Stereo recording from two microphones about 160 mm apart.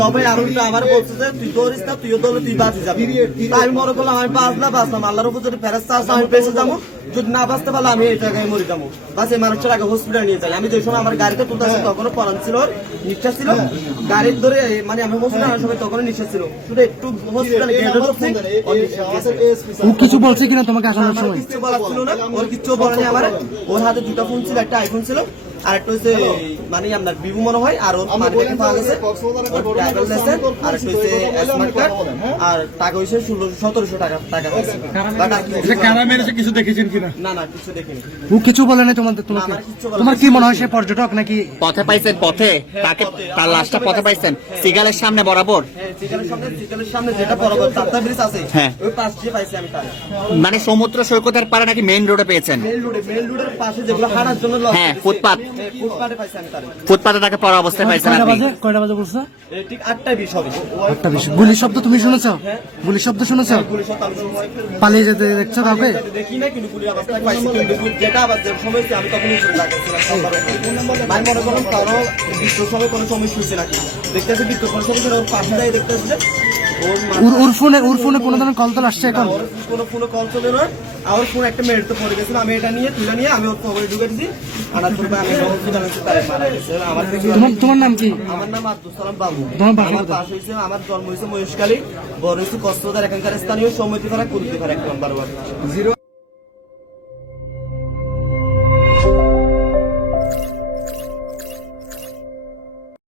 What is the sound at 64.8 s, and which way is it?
A man's voice, 30° right (ahead or behind).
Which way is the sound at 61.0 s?
30° right (ahead or behind).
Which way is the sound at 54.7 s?
15° left (ahead or behind).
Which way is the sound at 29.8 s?
30° right (ahead or behind).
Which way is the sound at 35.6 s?
90° right.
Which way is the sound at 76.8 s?
35° right (ahead or behind).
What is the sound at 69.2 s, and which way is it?
Speech, 15° left (ahead or behind).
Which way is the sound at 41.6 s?
20° left (ahead or behind).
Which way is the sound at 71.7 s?
25° right (ahead or behind).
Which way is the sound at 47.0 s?
20° right (ahead or behind).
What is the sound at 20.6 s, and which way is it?
A man's voice, 35° right (ahead or behind).